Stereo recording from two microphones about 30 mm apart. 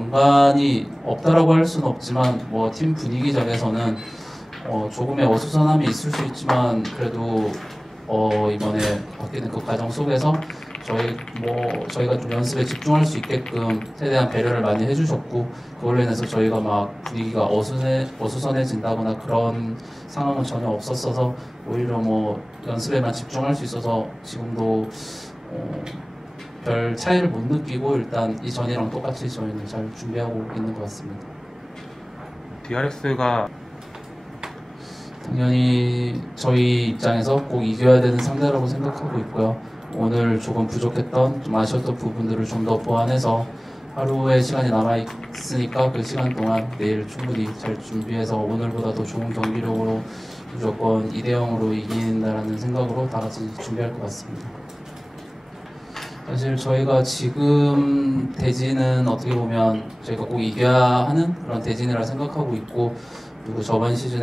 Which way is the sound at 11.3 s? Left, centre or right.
Centre.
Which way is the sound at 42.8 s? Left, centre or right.
Centre.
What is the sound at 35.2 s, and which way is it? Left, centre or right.
A man's voice, centre.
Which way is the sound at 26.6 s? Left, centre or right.
Centre.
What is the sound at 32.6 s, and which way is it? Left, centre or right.
Speech, left.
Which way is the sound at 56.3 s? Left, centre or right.
Centre.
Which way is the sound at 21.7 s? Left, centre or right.
Centre.